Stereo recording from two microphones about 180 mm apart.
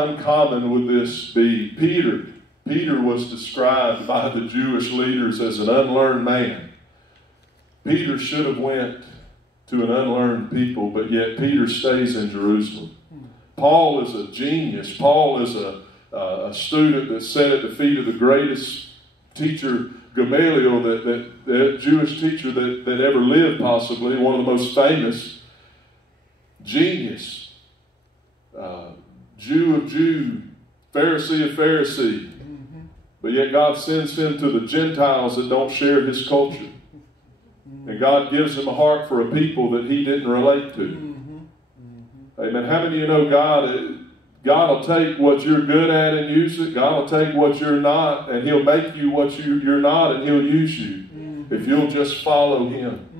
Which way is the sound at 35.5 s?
25° left (ahead or behind).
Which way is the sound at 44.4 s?
25° left (ahead or behind).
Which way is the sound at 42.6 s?
25° left (ahead or behind).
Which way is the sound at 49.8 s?
25° left (ahead or behind).